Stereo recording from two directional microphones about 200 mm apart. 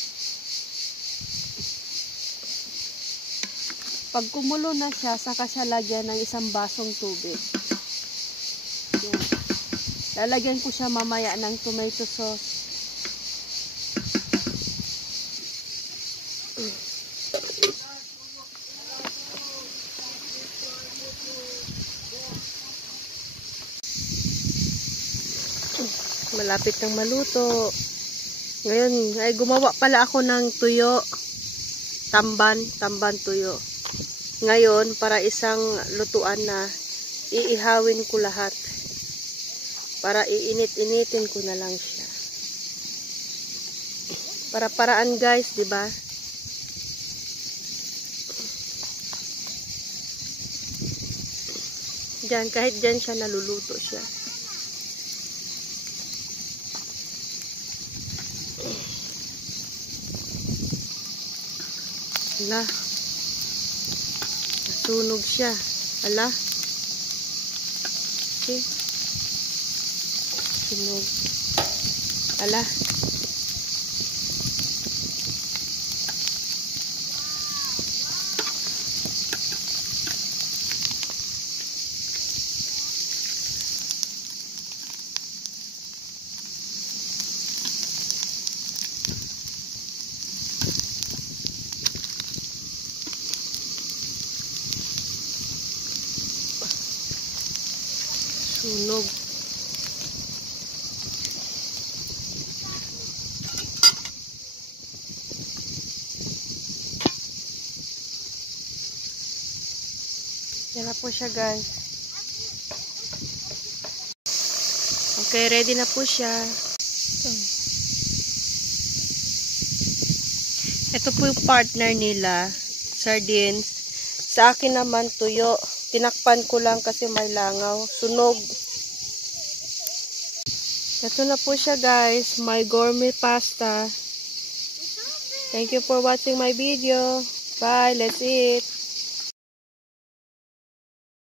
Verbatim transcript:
Pag kumulo na siya, saka siya lagyan ng isang basong tubig. Yan. Lalagyan ko siya mamaya ng tomato sauce. Malapit ng maluto. Ngayon, ay gumawa pala ako ng tuyo. Tamban, tamban tuyo. Ngayon, para isang lutuan na, iihawin ko lahat. Para iinit-initin ko na lang siya. Para-paraan guys, di ba? Diyan, kahit diyan siya naluluto siya. Ala. Nasunog siya. Ala. Okay. Sunog. Ala. Sunog. Yan na po siya guys. Okay, ready na po siya. Ito po yung partner nila, sardines. Sa akin naman tuyo. Tinakpan ko lang kasi may langaw. Sunog. Ito na po siya guys. My gourmet pasta. Thank you for watching my video. Bye. Let's eat.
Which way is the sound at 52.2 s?
5° left (ahead or behind).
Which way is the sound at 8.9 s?
5° right (ahead or behind).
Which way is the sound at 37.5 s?
10° left (ahead or behind).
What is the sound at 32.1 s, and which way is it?
Speech, 10° left (ahead or behind).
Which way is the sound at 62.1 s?
10° left (ahead or behind).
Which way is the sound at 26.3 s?
10° left (ahead or behind).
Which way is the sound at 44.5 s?
10° left (ahead or behind).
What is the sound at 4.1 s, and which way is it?
Speech, 15° left (ahead or behind).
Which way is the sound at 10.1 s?
15° left (ahead or behind).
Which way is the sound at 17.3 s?
20° right (ahead or behind).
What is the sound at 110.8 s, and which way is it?
Speech, 10° left (ahead or behind).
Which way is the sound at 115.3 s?
Centre (ahead or behind).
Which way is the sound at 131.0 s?
10° left (ahead or behind).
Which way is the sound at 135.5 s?
5° left (ahead or behind).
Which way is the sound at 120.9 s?
5° left (ahead or behind).